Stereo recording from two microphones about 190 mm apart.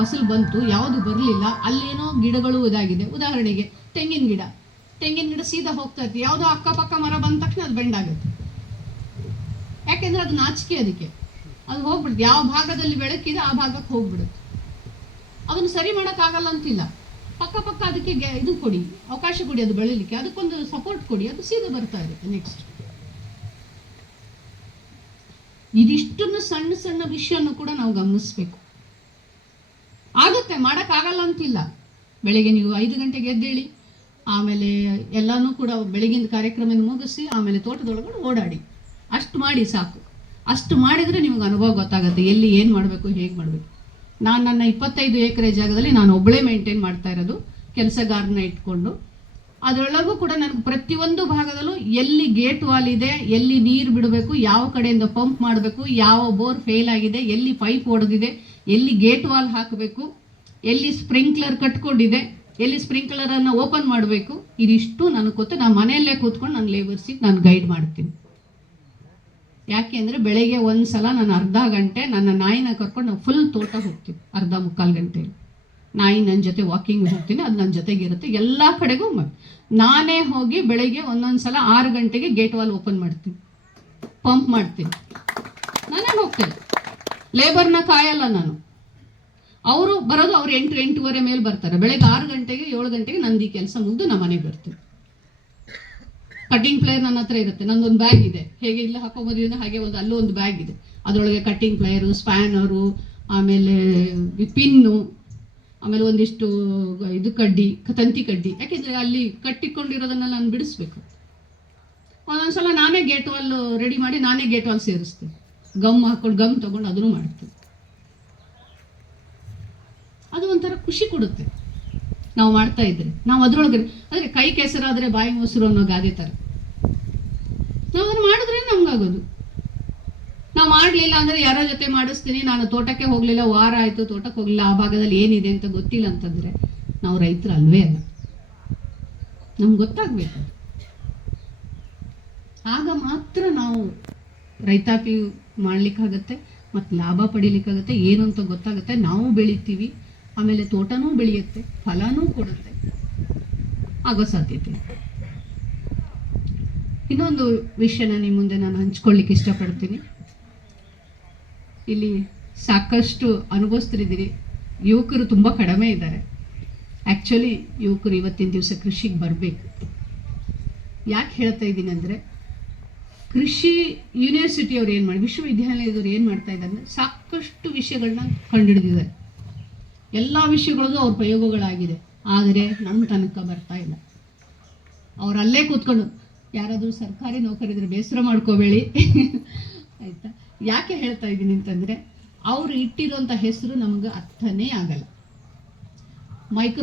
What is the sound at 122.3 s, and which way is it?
A woman's voice, 30° right (ahead or behind).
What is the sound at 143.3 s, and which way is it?
Speech, 55° right (ahead or behind).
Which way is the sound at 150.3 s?
30° right (ahead or behind).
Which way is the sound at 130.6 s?
30° right (ahead or behind).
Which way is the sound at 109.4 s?
30° right (ahead or behind).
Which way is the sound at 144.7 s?
65° right (ahead or behind).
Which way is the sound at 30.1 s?
35° right (ahead or behind).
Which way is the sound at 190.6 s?
35° right (ahead or behind).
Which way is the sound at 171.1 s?
35° right (ahead or behind).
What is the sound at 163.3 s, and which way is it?
Speech, 35° right (ahead or behind).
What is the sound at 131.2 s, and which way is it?
Speech, 30° right (ahead or behind).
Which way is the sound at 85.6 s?
45° right (ahead or behind).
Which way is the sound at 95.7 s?
65° right (ahead or behind).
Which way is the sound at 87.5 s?
30° right (ahead or behind).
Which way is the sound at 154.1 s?
35° right (ahead or behind).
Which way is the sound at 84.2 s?
35° right (ahead or behind).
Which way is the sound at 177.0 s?
45° right (ahead or behind).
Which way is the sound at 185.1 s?
30° right (ahead or behind).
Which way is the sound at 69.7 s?
35° right (ahead or behind).